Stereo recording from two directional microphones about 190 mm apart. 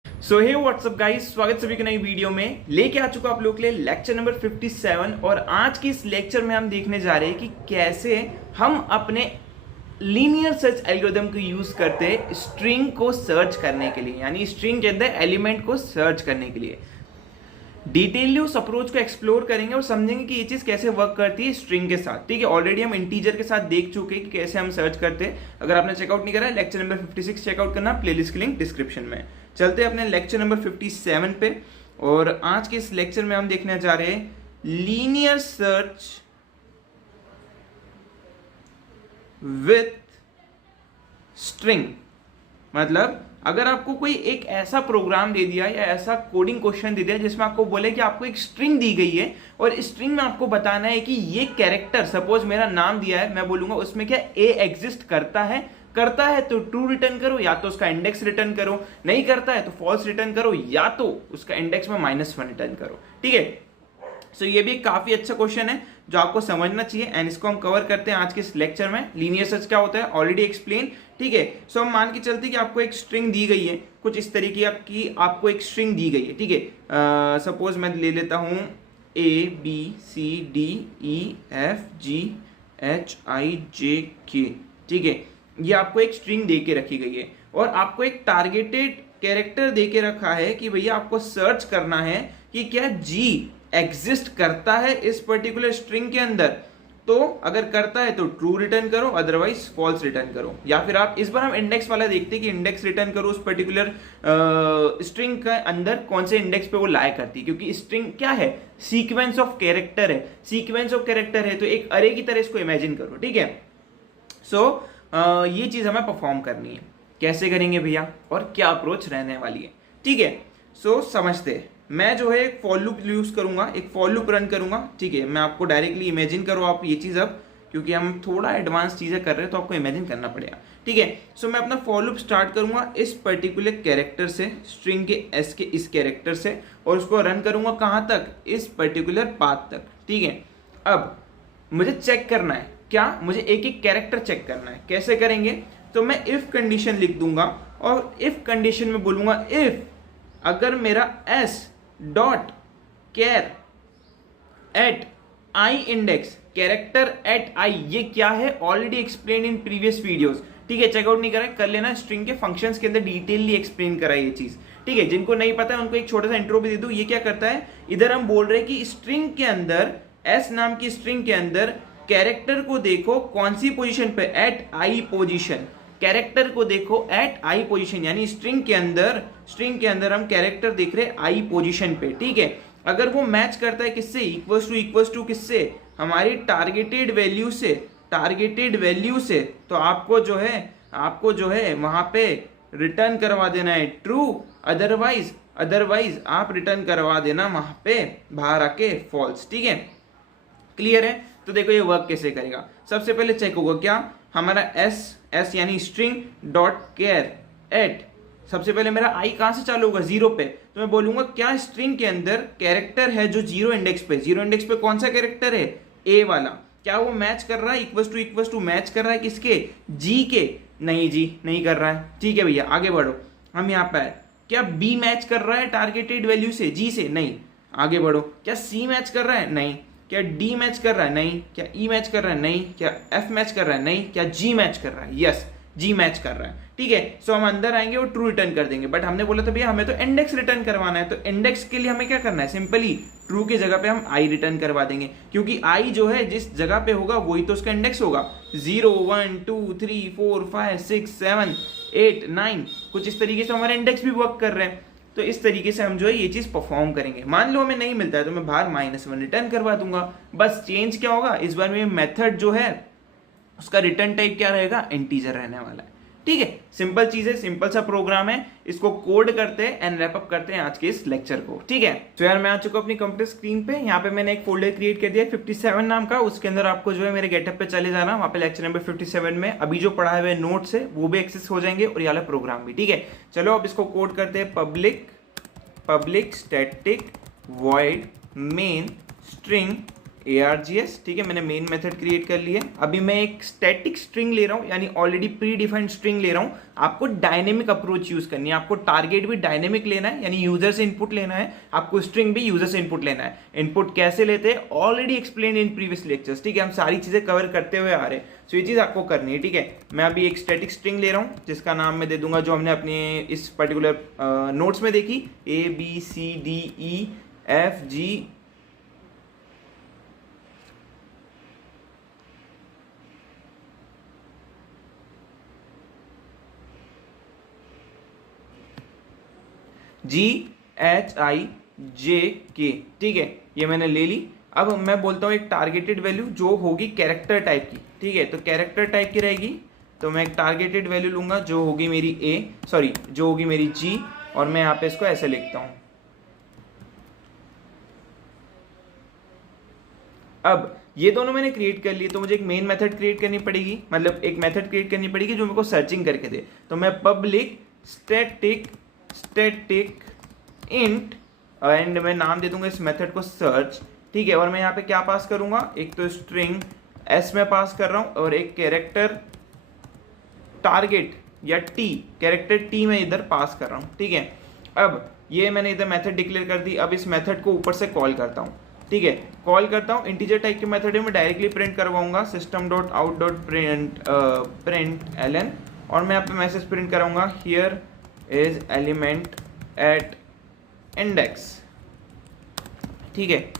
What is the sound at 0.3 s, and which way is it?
Speech, 10° right (ahead or behind).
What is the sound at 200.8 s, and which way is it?
Speech, 15° right (ahead or behind).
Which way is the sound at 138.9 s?
20° right (ahead or behind).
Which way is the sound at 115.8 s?
10° right (ahead or behind).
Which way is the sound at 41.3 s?
20° right (ahead or behind).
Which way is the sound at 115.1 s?
15° right (ahead or behind).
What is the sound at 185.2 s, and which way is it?
Speech, 15° right (ahead or behind).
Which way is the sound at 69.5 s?
10° right (ahead or behind).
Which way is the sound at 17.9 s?
10° right (ahead or behind).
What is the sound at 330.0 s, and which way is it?
Speech, 15° right (ahead or behind).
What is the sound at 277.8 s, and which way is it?
Speech, 10° right (ahead or behind).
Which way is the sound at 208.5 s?
15° right (ahead or behind).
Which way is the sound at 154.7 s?
20° right (ahead or behind).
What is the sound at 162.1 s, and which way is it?
Speech, 15° right (ahead or behind).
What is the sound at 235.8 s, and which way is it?
Speech, 15° right (ahead or behind).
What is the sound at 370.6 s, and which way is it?
Speech, 15° right (ahead or behind).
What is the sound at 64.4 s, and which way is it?
A man's voice, 15° right (ahead or behind).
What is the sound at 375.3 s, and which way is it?
Speech, 15° right (ahead or behind).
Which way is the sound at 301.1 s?
15° right (ahead or behind).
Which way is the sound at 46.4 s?
10° right (ahead or behind).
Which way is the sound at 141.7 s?
15° right (ahead or behind).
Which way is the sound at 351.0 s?
10° right (ahead or behind).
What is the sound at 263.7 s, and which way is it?
Speech, 15° right (ahead or behind).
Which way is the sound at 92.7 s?
15° right (ahead or behind).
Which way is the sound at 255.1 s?
10° right (ahead or behind).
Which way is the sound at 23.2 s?
10° right (ahead or behind).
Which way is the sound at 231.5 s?
20° right (ahead or behind).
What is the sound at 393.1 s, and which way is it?
Speech, 15° right (ahead or behind).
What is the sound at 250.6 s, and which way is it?
Speech, 20° right (ahead or behind).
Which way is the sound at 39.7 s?
20° right (ahead or behind).